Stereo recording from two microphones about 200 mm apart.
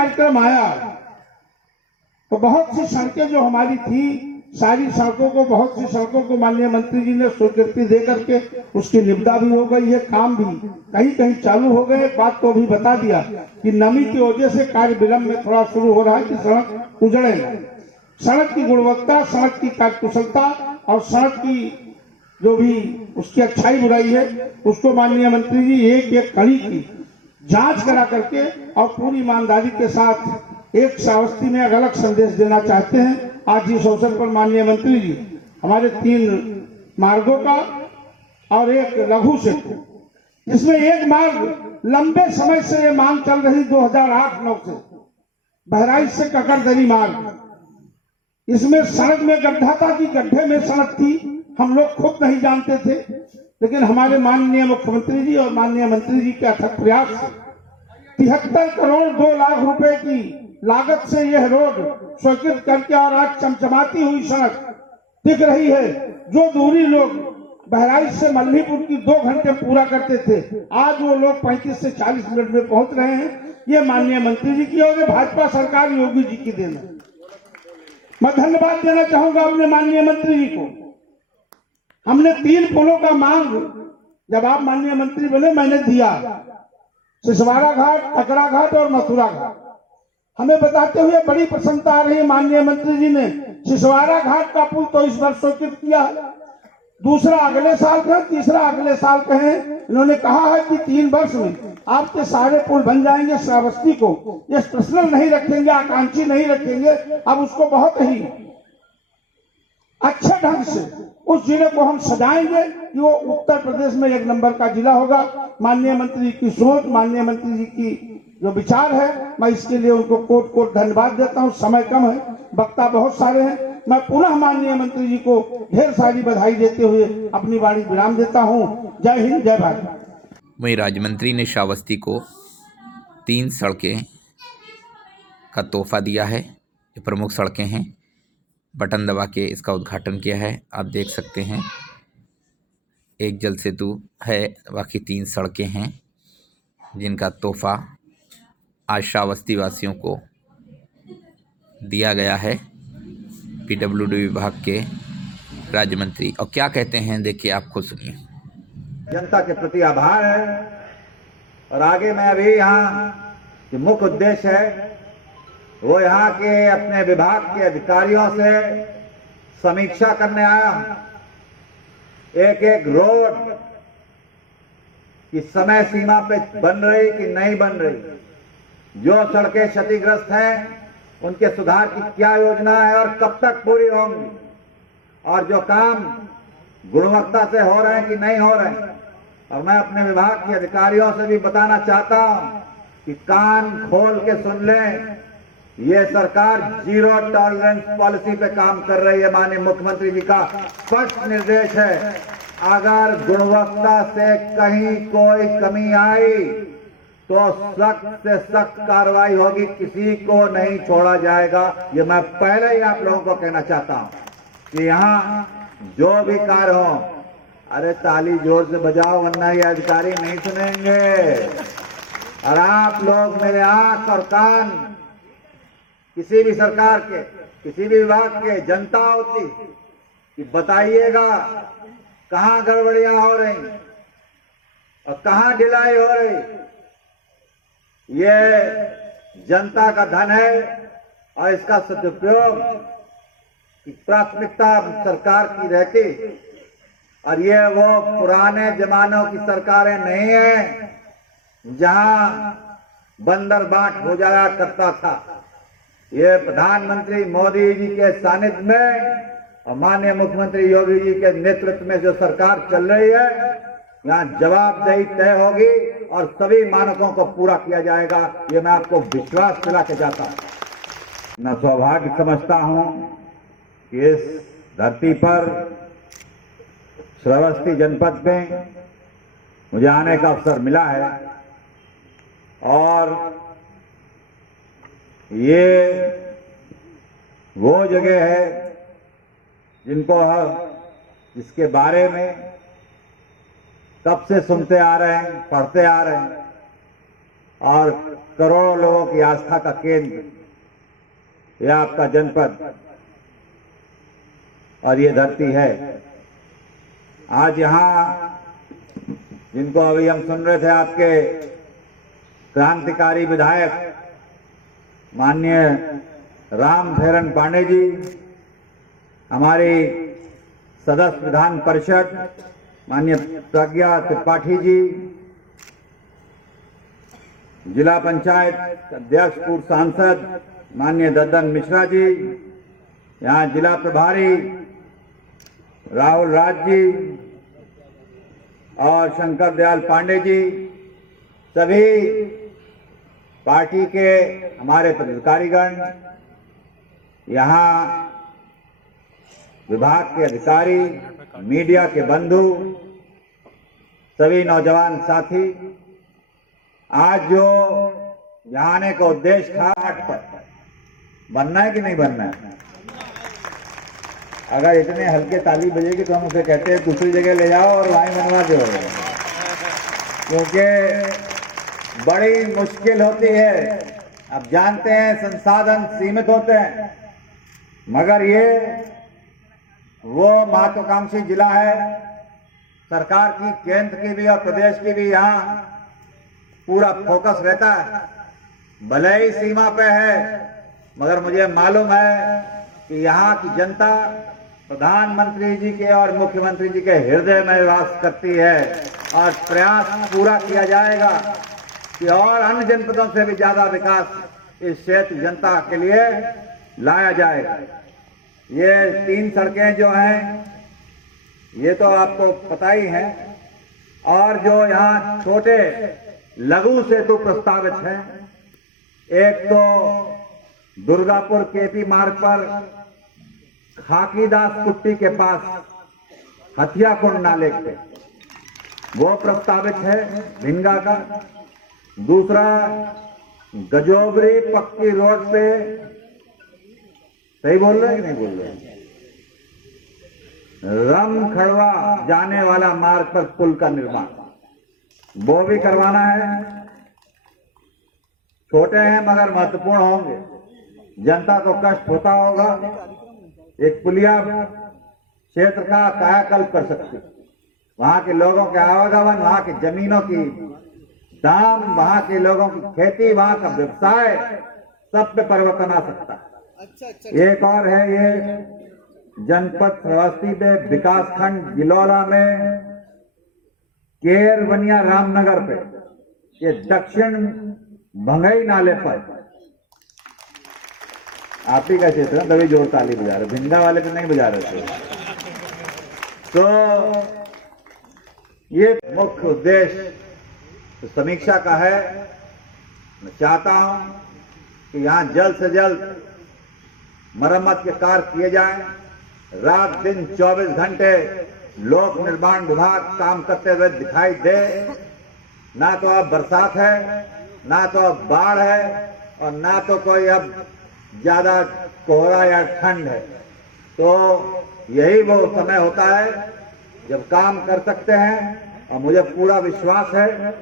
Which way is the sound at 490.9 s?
55° left (ahead or behind).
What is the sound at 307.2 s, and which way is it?
A man's voice, 50° left (ahead or behind).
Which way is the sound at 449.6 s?
55° left (ahead or behind).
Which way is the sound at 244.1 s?
55° left (ahead or behind).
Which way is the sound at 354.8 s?
50° left (ahead or behind).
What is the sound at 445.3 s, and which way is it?
A man's voice, 55° left (ahead or behind).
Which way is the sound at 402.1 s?
55° left (ahead or behind).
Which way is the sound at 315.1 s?
50° left (ahead or behind).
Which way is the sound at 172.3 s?
60° left (ahead or behind).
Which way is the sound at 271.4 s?
55° left (ahead or behind).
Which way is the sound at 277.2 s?
55° left (ahead or behind).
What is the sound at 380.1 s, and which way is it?
A man's voice, 50° left (ahead or behind).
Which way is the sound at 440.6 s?
50° left (ahead or behind).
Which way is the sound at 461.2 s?
55° left (ahead or behind).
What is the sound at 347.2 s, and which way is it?
A man's voice, 50° left (ahead or behind).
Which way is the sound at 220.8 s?
55° left (ahead or behind).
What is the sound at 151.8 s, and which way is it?
Speech, 10° right (ahead or behind).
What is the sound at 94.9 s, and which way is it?
A man's voice, 25° left (ahead or behind).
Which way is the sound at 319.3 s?
50° left (ahead or behind).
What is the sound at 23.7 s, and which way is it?
A man's voice, 40° left (ahead or behind).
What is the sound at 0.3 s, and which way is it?
Speech, 35° left (ahead or behind).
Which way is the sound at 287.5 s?
55° left (ahead or behind).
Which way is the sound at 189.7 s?
60° left (ahead or behind).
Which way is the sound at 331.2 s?
55° left (ahead or behind).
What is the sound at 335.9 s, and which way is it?
A man's voice, 55° left (ahead or behind).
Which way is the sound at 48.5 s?
35° left (ahead or behind).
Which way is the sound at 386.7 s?
55° left (ahead or behind).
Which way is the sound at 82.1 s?
40° left (ahead or behind).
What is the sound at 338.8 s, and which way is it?
A man's voice, 55° left (ahead or behind).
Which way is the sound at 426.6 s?
60° left (ahead or behind).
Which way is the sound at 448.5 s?
55° left (ahead or behind).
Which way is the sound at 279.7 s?
55° left (ahead or behind).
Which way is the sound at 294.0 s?
50° left (ahead or behind).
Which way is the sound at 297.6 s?
55° left (ahead or behind).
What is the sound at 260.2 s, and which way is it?
Mantra, 55° left (ahead or behind).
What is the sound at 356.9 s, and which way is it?
A man's voice, 50° left (ahead or behind).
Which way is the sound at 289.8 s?
55° left (ahead or behind).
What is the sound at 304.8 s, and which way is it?
A man's voice, 55° left (ahead or behind).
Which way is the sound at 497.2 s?
55° left (ahead or behind).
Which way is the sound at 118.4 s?
30° left (ahead or behind).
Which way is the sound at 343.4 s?
55° left (ahead or behind).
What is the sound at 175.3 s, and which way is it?
A man's voice, 60° left (ahead or behind).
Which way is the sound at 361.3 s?
55° left (ahead or behind).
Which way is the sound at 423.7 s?
55° left (ahead or behind).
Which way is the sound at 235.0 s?
55° left (ahead or behind).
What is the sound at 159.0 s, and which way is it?
A man's voice, 60° left (ahead or behind).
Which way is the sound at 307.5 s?
50° left (ahead or behind).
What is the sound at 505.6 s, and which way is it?
A man's voice, 55° left (ahead or behind).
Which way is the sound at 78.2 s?
35° left (ahead or behind).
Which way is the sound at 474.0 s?
55° left (ahead or behind).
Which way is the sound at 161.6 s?
60° left (ahead or behind).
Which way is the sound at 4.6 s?
40° left (ahead or behind).